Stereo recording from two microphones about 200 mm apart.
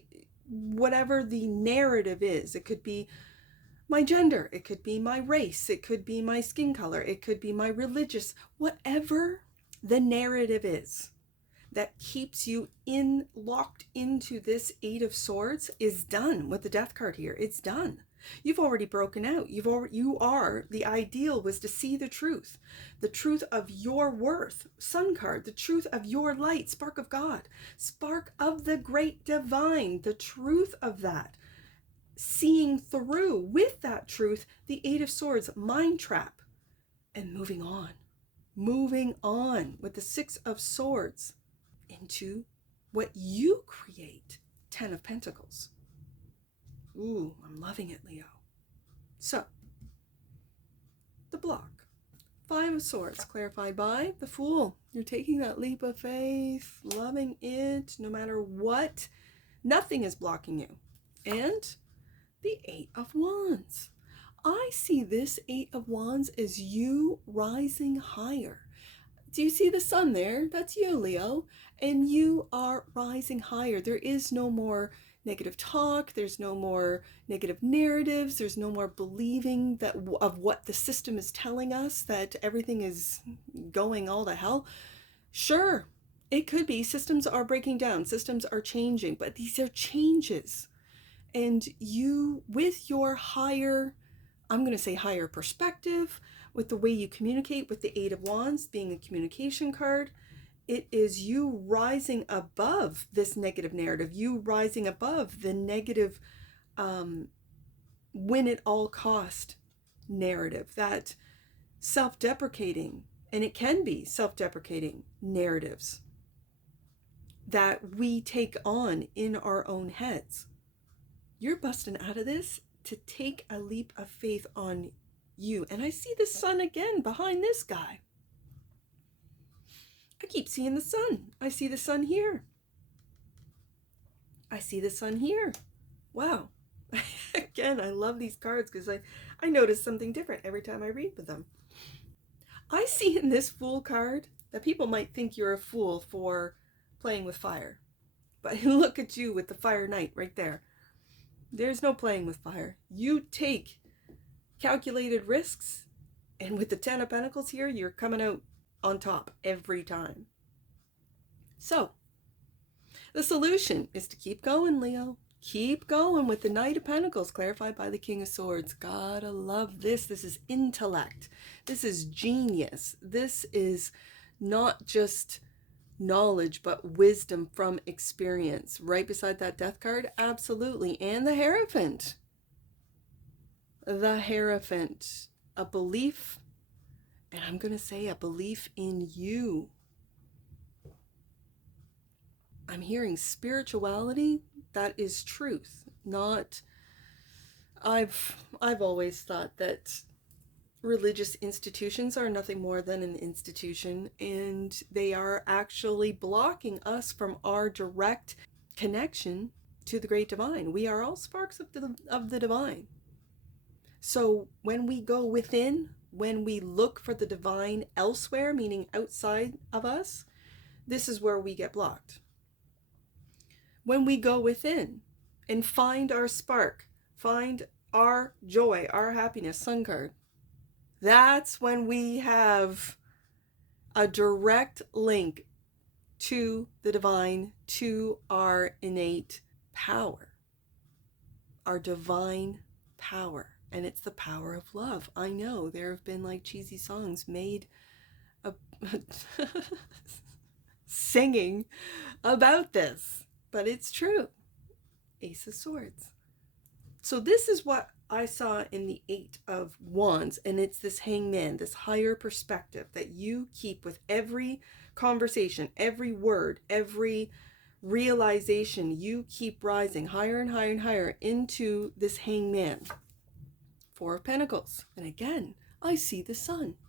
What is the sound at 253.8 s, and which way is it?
Speech, 40° right (ahead or behind).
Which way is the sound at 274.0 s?
35° right (ahead or behind).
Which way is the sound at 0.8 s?
40° right (ahead or behind).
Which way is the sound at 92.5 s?
35° right (ahead or behind).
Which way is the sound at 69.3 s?
30° right (ahead or behind).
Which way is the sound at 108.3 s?
35° right (ahead or behind).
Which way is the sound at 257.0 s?
40° right (ahead or behind).